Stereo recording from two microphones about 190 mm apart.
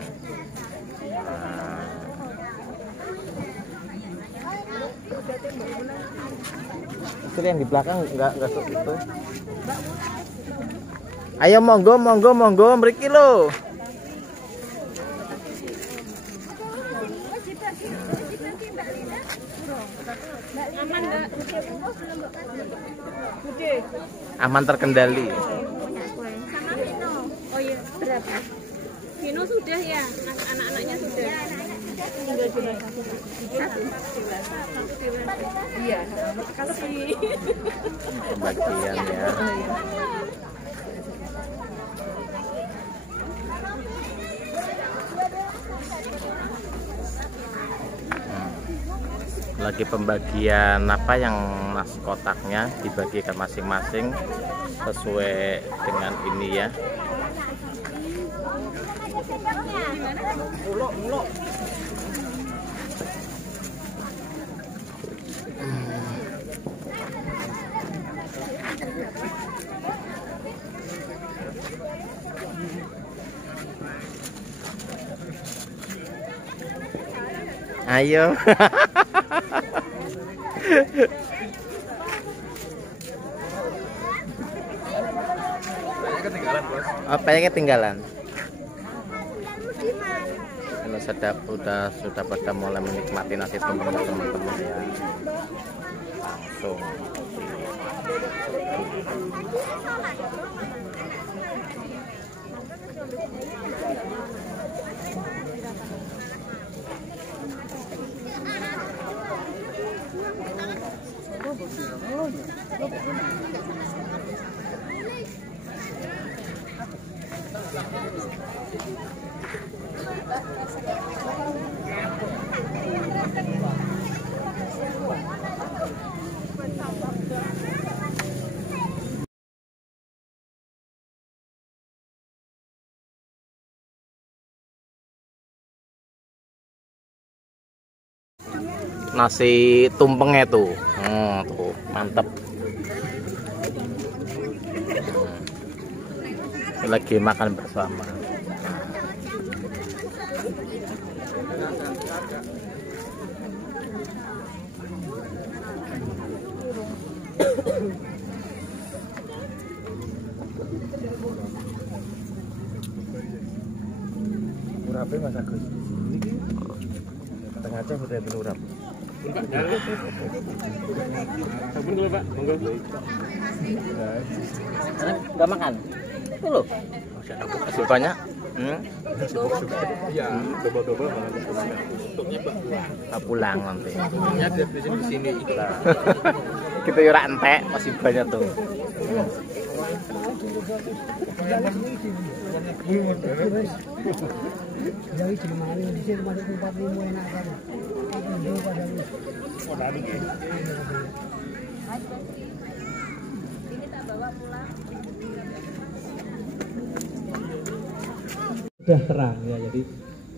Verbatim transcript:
Itu yang di belakang enggak enggak itu. Ayo monggo monggo monggo mriki lho. Aman terkendali. Oh iya, berapa? Vino sudah ya, anak-anaknya sudah. Tinggal jelas satu. Iya, makasih. Pembagian ya. Lagi pembagian apa yang mas kotaknya dibagikan masing-masing sesuai dengan ini ya. Ayo. Ketinggalan, Bos. Apanya ketinggalan? Ini sudah sudah sudah pada mulai menikmati nasi tumpeng teman-teman ya. Langsung. Nasi tumpengnya tuh, hmm, tuh mantep. Hmm. Lagi makan bersama. Urape Mas Agus. Tengah aja udah dulu urap. Sampun dulu Pak, monggo. Enggak makan. Itu loh. Masih banyak. Hmm. Iya, double-double banget. Untuknya Pak pulang nanti. Ya di sini di sini kita. Kita ora entek masih banyak tuh. Jadi cuma di sini masih tempat lima enak kali. Oh, tadi ya. Ini tak bawa pulang. Sudah terang ya, jadi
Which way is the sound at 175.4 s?
10° left (ahead or behind).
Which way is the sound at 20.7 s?
50° right (ahead or behind).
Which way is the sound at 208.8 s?
40° right (ahead or behind).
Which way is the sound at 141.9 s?
10° left (ahead or behind).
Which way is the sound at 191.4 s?
45° left (ahead or behind).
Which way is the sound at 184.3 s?
50° left (ahead or behind).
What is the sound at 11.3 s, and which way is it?
A man's voice, 15° left (ahead or behind).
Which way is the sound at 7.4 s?
20° left (ahead or behind).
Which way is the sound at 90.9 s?
5° left (ahead or behind).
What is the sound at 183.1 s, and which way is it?
Speech, 10° left (ahead or behind).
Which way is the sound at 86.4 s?
Centre (ahead or behind).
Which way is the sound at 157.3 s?
35° left (ahead or behind).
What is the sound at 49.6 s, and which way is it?
Speech, 5° right (ahead or behind).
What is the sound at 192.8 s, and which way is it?
Speech, 55° left (ahead or behind).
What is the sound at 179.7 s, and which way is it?
Speech, 5° left (ahead or behind).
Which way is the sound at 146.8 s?
5° left (ahead or behind).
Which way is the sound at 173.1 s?
60° right (ahead or behind).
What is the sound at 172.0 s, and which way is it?
Speech, 60° left (ahead or behind).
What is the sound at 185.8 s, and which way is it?
Speech, centre (ahead or behind).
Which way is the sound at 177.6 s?
Centre (ahead or behind).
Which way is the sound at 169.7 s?
5° left (ahead or behind).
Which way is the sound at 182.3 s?
40° left (ahead or behind).